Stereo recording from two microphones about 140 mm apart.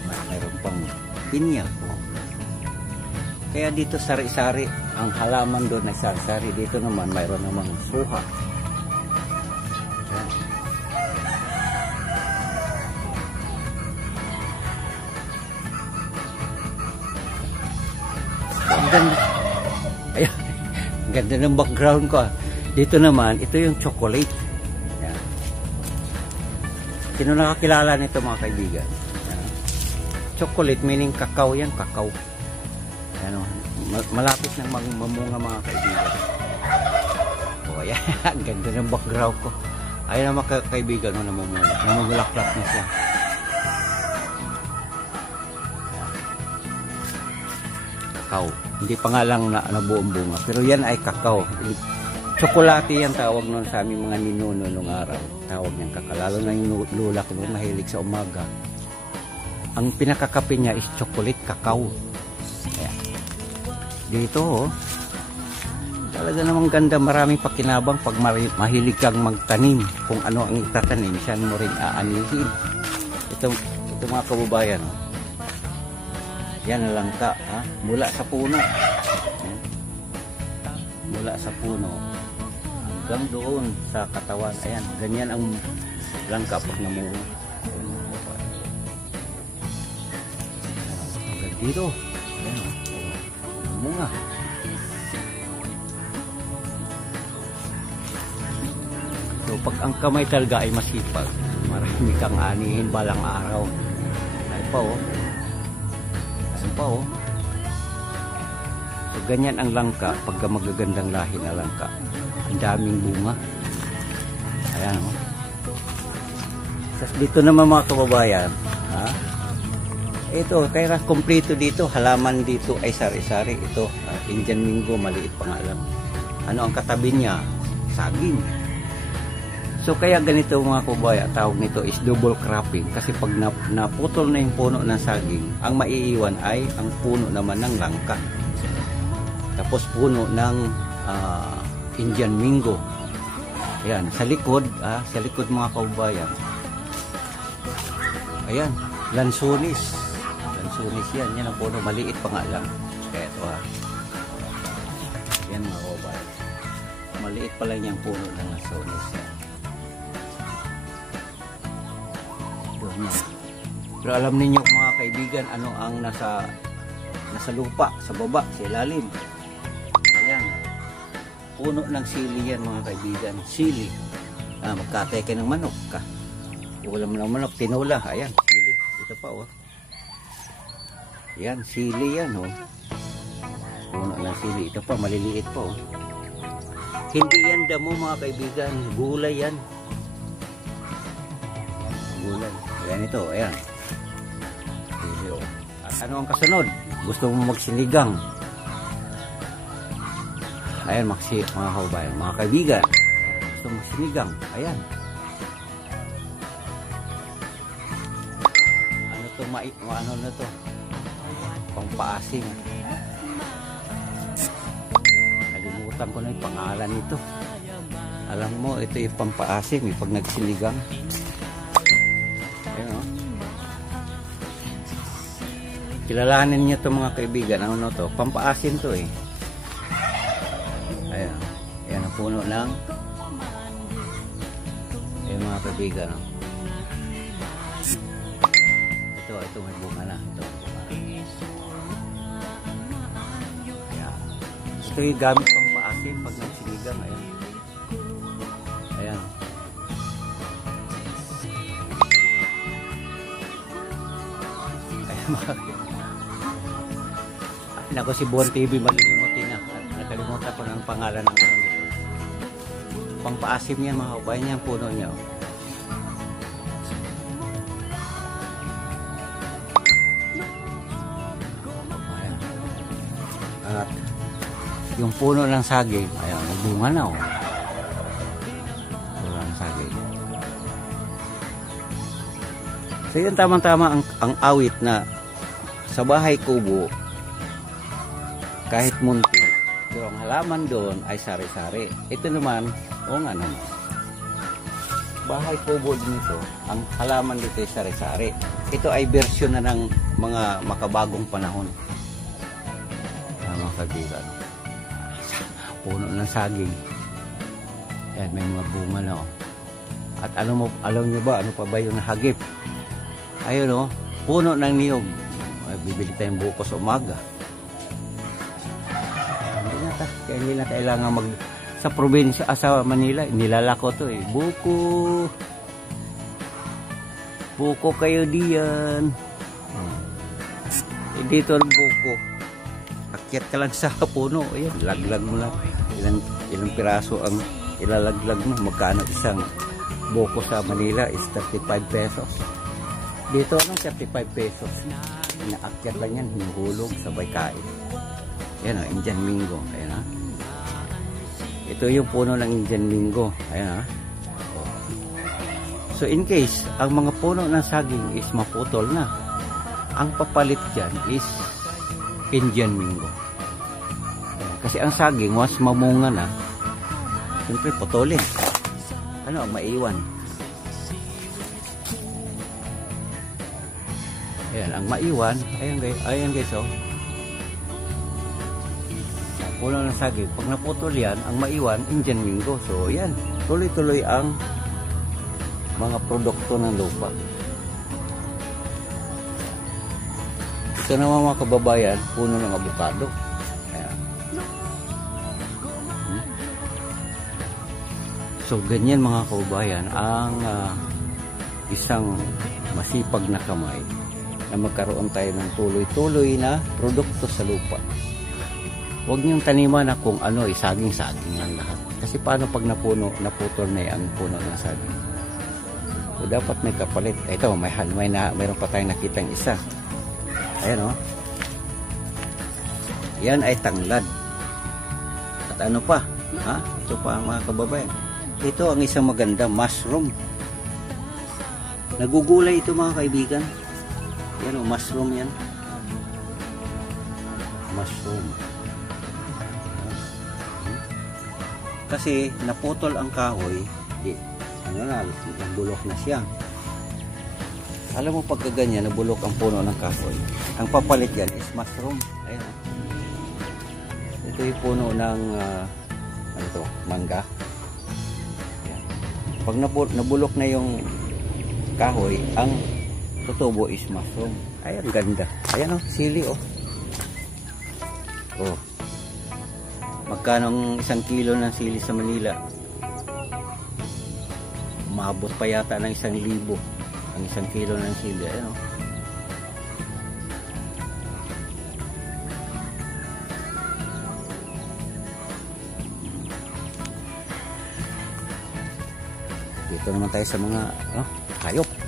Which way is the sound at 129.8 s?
10° left (ahead or behind).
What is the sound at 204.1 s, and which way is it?
Speech, 10° left (ahead or behind).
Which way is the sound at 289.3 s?
5° left (ahead or behind).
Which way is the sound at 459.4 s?
10° left (ahead or behind).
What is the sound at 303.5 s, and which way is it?
Music, centre (ahead or behind).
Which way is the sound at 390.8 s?
Centre (ahead or behind).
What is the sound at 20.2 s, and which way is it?
Music, 10° left (ahead or behind).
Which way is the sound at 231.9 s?
5° left (ahead or behind).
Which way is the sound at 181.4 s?
10° left (ahead or behind).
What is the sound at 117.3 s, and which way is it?
Speech, 15° left (ahead or behind).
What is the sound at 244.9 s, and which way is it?
Speech, 15° left (ahead or behind).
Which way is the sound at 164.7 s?
10° left (ahead or behind).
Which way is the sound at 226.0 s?
10° left (ahead or behind).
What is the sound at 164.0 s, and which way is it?
Speech, 5° left (ahead or behind).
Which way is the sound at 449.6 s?
10° left (ahead or behind).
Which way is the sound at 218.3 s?
Centre (ahead or behind).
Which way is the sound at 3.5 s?
Centre (ahead or behind).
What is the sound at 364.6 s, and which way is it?
Speech, 10° left (ahead or behind).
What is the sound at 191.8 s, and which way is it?
Speech, centre (ahead or behind).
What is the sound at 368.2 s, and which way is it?
Music, 15° left (ahead or behind).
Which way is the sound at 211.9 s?
Centre (ahead or behind).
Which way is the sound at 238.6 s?
Centre (ahead or behind).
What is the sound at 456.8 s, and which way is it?
Speech, 20° left (ahead or behind).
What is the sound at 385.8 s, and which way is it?
Speech, 20° left (ahead or behind).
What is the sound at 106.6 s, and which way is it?
Music, centre (ahead or behind).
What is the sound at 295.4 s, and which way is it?
Speech, centre (ahead or behind).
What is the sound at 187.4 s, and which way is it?
Speech, 5° left (ahead or behind).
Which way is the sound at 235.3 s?
Centre (ahead or behind).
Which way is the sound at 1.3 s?
Centre (ahead or behind).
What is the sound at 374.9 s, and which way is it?
Speech, centre (ahead or behind).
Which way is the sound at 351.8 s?
15° left (ahead or behind).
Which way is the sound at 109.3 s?
10° left (ahead or behind).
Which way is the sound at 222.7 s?
5° left (ahead or behind).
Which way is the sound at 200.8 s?
10° left (ahead or behind).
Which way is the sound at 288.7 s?
10° left (ahead or behind).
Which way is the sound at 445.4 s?
Centre (ahead or behind).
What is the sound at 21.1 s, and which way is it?
Speech, centre (ahead or behind).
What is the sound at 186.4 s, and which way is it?
Music, centre (ahead or behind).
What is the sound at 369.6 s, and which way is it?
Speech, 10° left (ahead or behind).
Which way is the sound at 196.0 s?
10° left (ahead or behind).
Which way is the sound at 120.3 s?
15° left (ahead or behind).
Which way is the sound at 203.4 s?
Centre (ahead or behind).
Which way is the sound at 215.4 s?
Centre (ahead or behind).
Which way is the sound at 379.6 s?
15° left (ahead or behind).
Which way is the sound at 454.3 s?
Centre (ahead or behind).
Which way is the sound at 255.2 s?
Centre (ahead or behind).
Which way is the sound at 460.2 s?
15° left (ahead or behind).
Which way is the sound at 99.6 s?
10° left (ahead or behind).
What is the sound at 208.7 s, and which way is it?
Music, centre (ahead or behind).